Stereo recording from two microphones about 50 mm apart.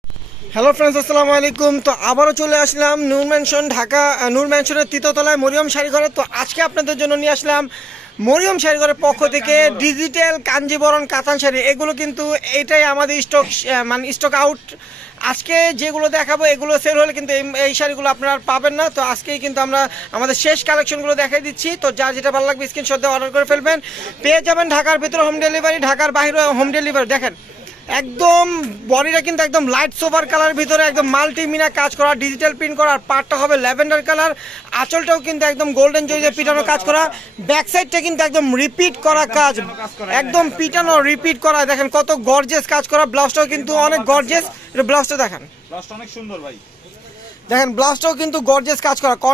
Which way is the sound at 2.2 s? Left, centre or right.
Left.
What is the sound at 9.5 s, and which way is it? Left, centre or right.
Speech, left.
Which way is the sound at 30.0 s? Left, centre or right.
Left.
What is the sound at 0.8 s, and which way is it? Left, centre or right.
Speech, left.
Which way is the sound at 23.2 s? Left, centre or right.
Centre.